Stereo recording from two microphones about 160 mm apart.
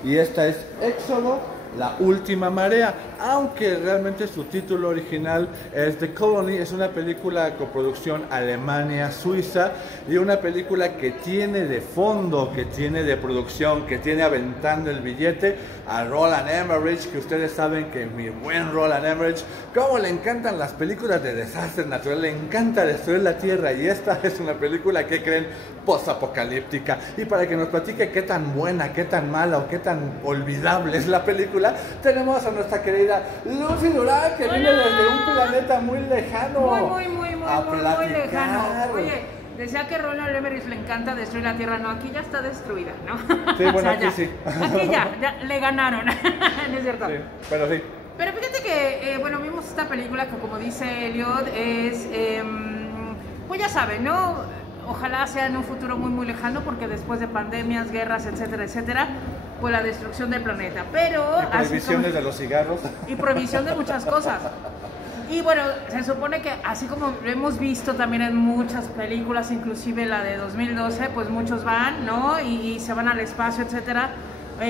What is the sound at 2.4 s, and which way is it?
A man's voice, 10° right (ahead or behind).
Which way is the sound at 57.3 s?
Centre (ahead or behind).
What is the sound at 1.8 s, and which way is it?
A man's voice, 25° right (ahead or behind).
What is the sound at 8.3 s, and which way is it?
A man's voice, 20° right (ahead or behind).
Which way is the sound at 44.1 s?
20° right (ahead or behind).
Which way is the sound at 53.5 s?
5° right (ahead or behind).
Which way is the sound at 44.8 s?
Centre (ahead or behind).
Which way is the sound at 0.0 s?
25° right (ahead or behind).